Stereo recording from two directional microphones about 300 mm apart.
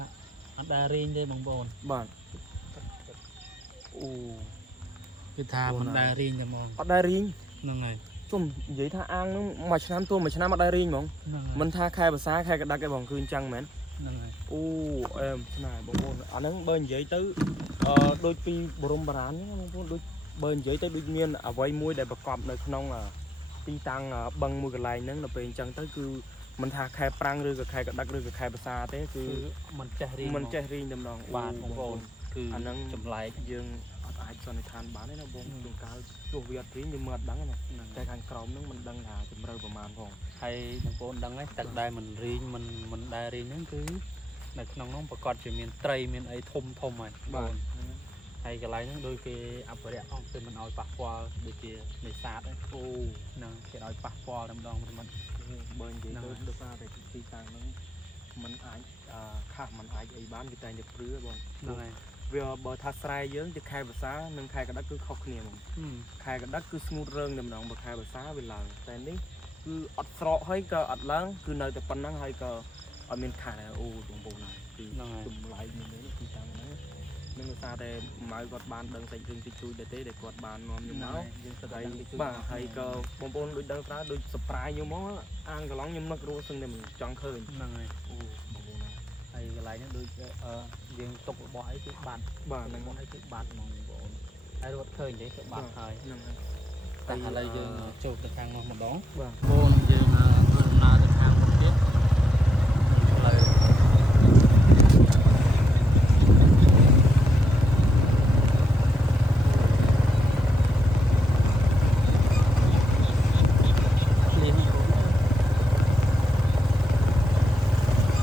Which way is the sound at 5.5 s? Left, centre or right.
Centre.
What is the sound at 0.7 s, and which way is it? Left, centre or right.
Speech, right.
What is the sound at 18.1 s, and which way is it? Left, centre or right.
Speech, centre.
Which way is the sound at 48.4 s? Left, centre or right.
Centre.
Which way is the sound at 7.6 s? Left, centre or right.
Right.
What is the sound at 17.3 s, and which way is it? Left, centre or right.
Vehicle, centre.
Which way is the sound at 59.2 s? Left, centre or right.
Centre.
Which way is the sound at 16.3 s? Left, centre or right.
Centre.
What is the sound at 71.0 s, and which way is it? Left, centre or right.
Speech, centre.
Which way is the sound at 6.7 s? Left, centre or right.
Centre.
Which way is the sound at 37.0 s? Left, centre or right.
Centre.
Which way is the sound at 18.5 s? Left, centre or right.
Left.